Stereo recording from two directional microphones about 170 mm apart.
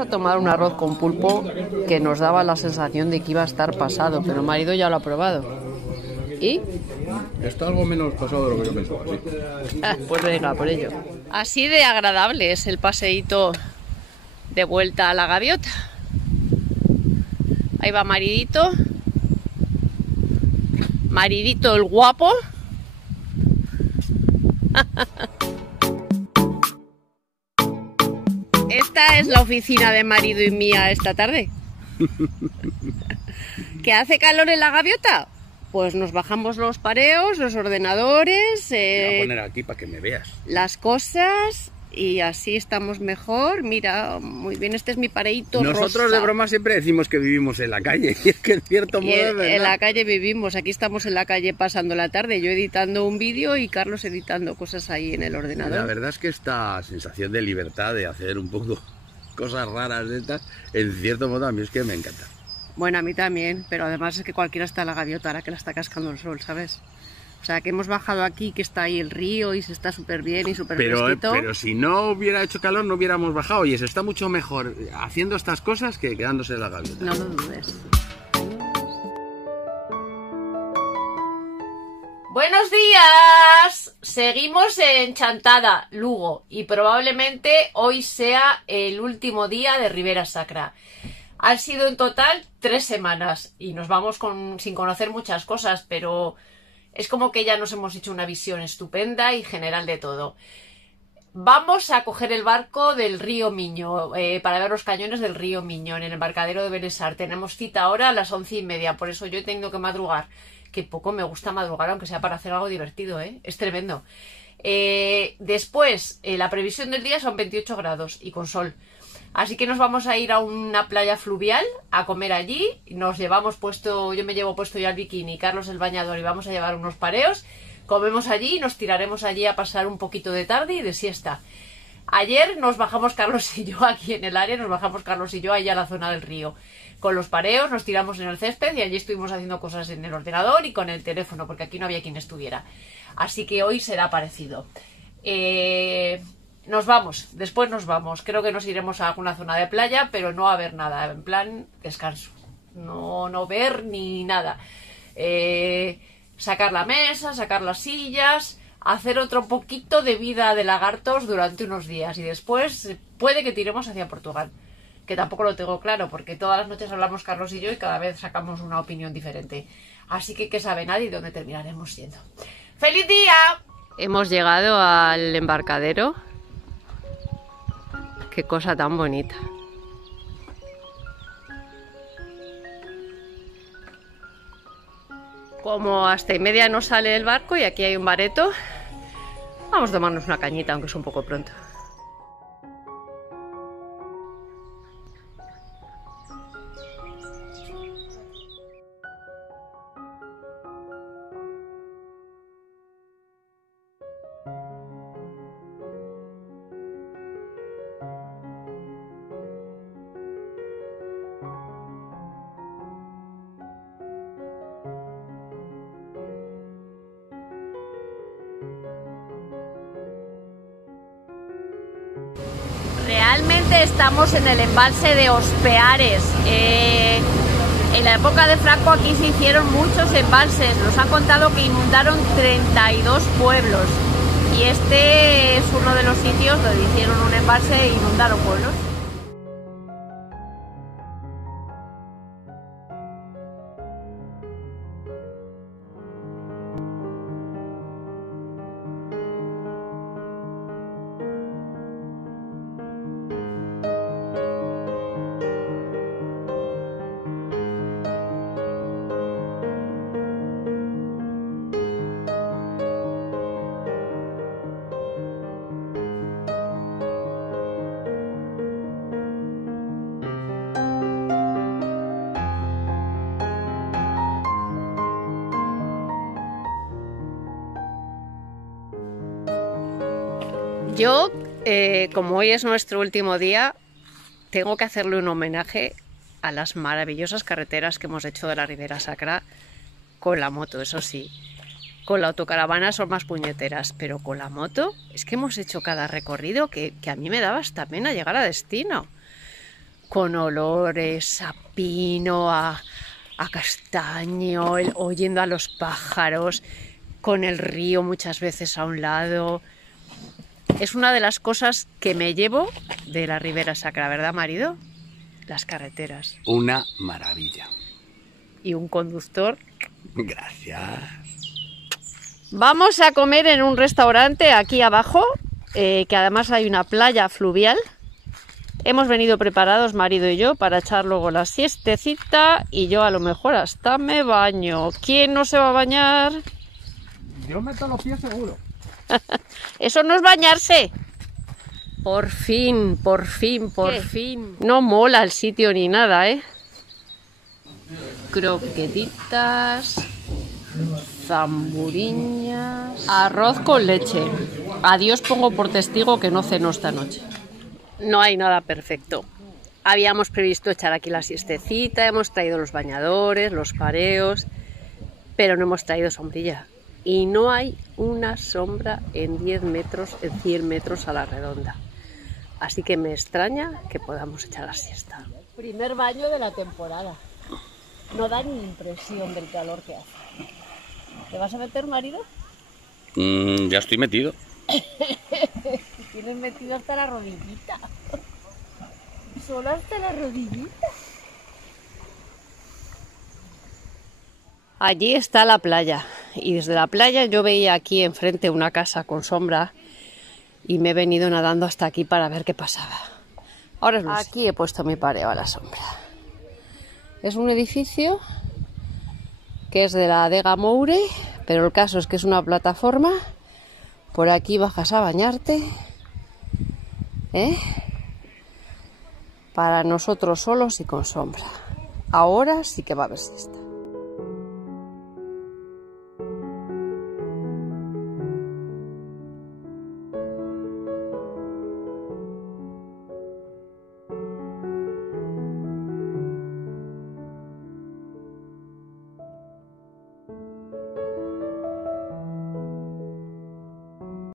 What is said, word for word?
A tomar un arroz con pulpo que nos daba la sensación de que iba a estar pasado, pero marido ya lo ha probado. ¿Y? Está algo menos pasado de lo que yo pensaba, sí. Ah, pues venga, por ello. Así de agradable es el paseíto de vuelta a la gaviota. Ahí va maridito. Maridito el guapo. Esta es la oficina de marido y mía esta tarde. ¿Que hace calor en la gaviota? Pues nos bajamos los pareos, los ordenadores... Eh, voy a poner aquí para que me veas. Las cosas y así estamos mejor. Mira, muy bien, este es mi pareíto rosa. Nosotros de broma siempre decimos que vivimos en la calle. Y es que en cierto modo es verdad. En la calle vivimos, aquí estamos en la calle pasando la tarde. Yo editando un vídeo y Carlos editando cosas ahí en el ordenador. La verdad es que esta sensación de libertad, de hacer un poco cosas raras de estas, en cierto modo a mí es que me encanta. Bueno, a mí también, pero además es que cualquiera está en la gaviota ahora que la está cascando el sol, ¿sabes? O sea, que hemos bajado aquí, que está ahí el río y se está súper bien y súper fresquito. Pero si no hubiera hecho calor no hubiéramos bajado y se está mucho mejor haciendo estas cosas que quedándose en la gaviota. No lo dudes. ¡Buenos días! Seguimos en Chantada, Lugo, y probablemente hoy sea el último día de Ribera Sacra. Han sido en total tres semanas y nos vamos con, sin conocer muchas cosas, pero es como que ya nos hemos hecho una visión estupenda y general de todo. Vamos a coger el barco del río Miño, eh, para ver los cañones del río Miño en el embarcadero de Benesar. Tenemos cita ahora a las once y media, por eso yo he tenido que madrugar. Que poco me gusta madrugar, aunque sea para hacer algo divertido, ¿eh? Es tremendo. Eh, después, eh, la previsión del día son veintiocho grados y con sol. Así que nos vamos a ir a una playa fluvial a comer allí. Nos llevamos puesto, yo me llevo puesto ya el bikini, Carlos el bañador, y vamos a llevar unos pareos. Comemos allí y nos tiraremos allí a pasar un poquito de tarde y de siesta. Ayer nos bajamos Carlos y yo aquí en el área, nos bajamos Carlos y yo allá a la zona del río. Con los pareos nos tiramos en el césped y allí estuvimos haciendo cosas en el ordenador y con el teléfono, porque aquí no había quien estuviera. Así que hoy será parecido. Eh... Nos vamos, después nos vamos. Creo que nos iremos a alguna zona de playa, pero no a ver nada, en plan descanso. No, no ver ni nada. Eh, sacar la mesa, sacar las sillas, hacer otro poquito de vida de lagartos durante unos días. Y después puede que tiremos hacia Portugal, que tampoco lo tengo claro, porque todas las noches hablamos Carlos y yo y cada vez sacamos una opinión diferente. Así que qué sabe nadie dónde terminaremos yendo. ¡Feliz día! Hemos llegado al embarcadero. Qué cosa tan bonita. Como hasta y media no sale el barco y aquí hay un bareto, vamos a tomarnos una cañita, aunque es un poco pronto. Realmente estamos en el embalse de Ospeares. Eh, en la época de Franco aquí se hicieron muchos embalses. Nos han contado que inundaron treinta y dos pueblos. Y este es uno de los sitios donde hicieron un embalse e inundaron pueblos. Yo, eh, como hoy es nuestro último día, tengo que hacerle un homenaje a las maravillosas carreteras que hemos hecho de la Ribera Sacra con la moto, eso sí. Con la autocaravana son más puñeteras, pero con la moto es que hemos hecho cada recorrido que, que a mí me daba hasta pena llegar a destino. Con olores a pino, a, a castaño, el, oyendo a los pájaros, con el río muchas veces a un lado. Es una de las cosas que me llevo de la Ribera Sacra, ¿verdad, marido? Las carreteras. Una maravilla. Y un conductor. Gracias. Vamos a comer en un restaurante aquí abajo, eh, que además hay una playa fluvial. Hemos venido preparados, marido y yo, para echar luego la siestecita y yo a lo mejor hasta me baño. ¿Quién no se va a bañar? Yo meto los pies seguro. Eso no es bañarse. Por fin, por fin, por ¿Qué? fin. No mola el sitio ni nada, ¿eh? Croquetitas, zamburiñas, arroz con leche. A Dios pongo por testigo que no ceno esta noche. No hay nada perfecto. Habíamos previsto echar aquí la siestecita, hemos traído los bañadores, los pareos, pero no hemos traído sombrilla. Y no hay una sombra en diez metros, en cien metros a la redonda. Así que me extraña que podamos echar la siesta. Primer baño de la temporada. No da ni impresión del calor que hace. ¿Te vas a meter, marido? Mm, ya estoy metido. Tienes metido hasta la rodillita. Solo hasta la rodillita. Allí está la playa y desde la playa yo veía aquí enfrente una casa con sombra y me he venido nadando hasta aquí para ver qué pasaba. Ahora es aquí he puesto mi pareo a la sombra. Es un edificio que es de la Adega Moure, pero el caso es que es una plataforma. Por aquí bajas a bañarte, ¿eh? Para nosotros solos y con sombra. Ahora sí que va a haber siesta.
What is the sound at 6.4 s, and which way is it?
Speech, 10° left (ahead or behind).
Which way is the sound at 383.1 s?
35° left (ahead or behind).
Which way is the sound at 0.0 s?
5° right (ahead or behind).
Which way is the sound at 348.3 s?
15° right (ahead or behind).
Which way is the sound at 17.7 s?
5° right (ahead or behind).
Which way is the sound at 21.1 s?
Centre (ahead or behind).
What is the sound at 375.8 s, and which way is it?
Speech, 30° left (ahead or behind).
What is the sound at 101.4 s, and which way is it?
Speech, 10° left (ahead or behind).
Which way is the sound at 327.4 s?
10° left (ahead or behind).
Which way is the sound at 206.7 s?
Centre (ahead or behind).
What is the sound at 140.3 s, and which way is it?
A woman's voice, 10° left (ahead or behind).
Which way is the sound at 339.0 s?
5° left (ahead or behind).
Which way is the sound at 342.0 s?
Centre (ahead or behind).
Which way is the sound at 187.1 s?
10° left (ahead or behind).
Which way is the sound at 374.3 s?
10° left (ahead or behind).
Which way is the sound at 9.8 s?
5° left (ahead or behind).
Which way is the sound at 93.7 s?
10° left (ahead or behind).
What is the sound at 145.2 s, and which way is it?
A woman's voice, 10° left (ahead or behind).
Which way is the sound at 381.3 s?
30° left (ahead or behind).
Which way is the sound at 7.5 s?
25° left (ahead or behind).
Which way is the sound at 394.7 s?
15° left (ahead or behind).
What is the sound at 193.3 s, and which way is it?
Music, centre (ahead or behind).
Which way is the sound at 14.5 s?
5° right (ahead or behind).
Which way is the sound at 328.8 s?
10° left (ahead or behind).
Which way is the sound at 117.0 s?
10° left (ahead or behind).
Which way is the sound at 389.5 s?
25° left (ahead or behind).